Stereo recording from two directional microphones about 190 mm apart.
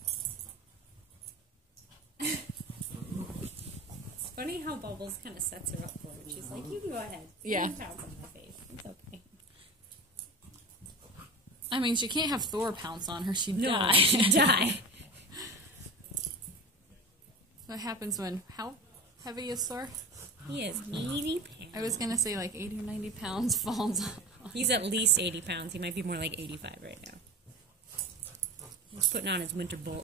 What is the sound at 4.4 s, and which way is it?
A woman's voice, 55° right (ahead or behind).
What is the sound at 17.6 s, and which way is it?
A woman's voice, 20° right (ahead or behind).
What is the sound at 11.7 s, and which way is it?
A woman's voice, 25° right (ahead or behind).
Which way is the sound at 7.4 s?
45° right (ahead or behind).